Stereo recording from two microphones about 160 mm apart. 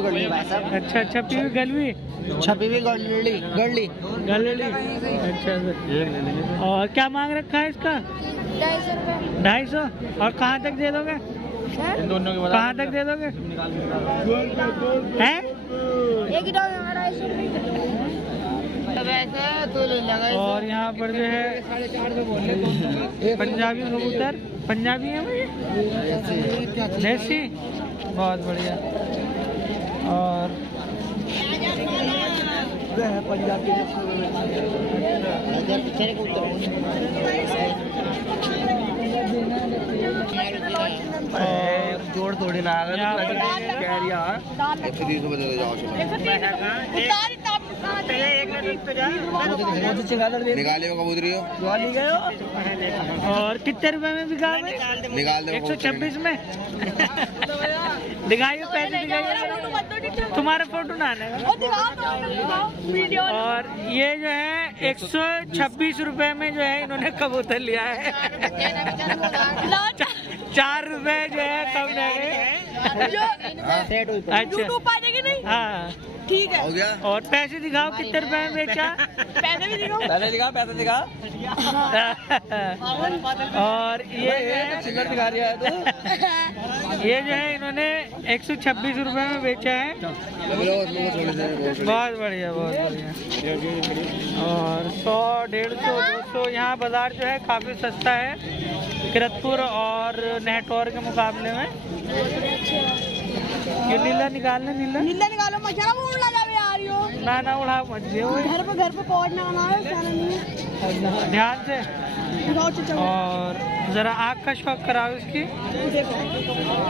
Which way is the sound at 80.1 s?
25° left (ahead or behind).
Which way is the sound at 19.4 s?
30° right (ahead or behind).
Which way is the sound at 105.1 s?
20° left (ahead or behind).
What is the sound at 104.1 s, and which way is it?
Speech, 10° right (ahead or behind).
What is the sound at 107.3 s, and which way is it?
Speech, 10° right (ahead or behind).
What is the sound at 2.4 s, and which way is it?
A man's voice, 40° right (ahead or behind).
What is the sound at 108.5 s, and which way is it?
Speech, 30° left (ahead or behind).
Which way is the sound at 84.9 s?
20° left (ahead or behind).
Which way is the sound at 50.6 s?
75° right (ahead or behind).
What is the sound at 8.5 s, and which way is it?
A woman's voice, 30° right (ahead or behind).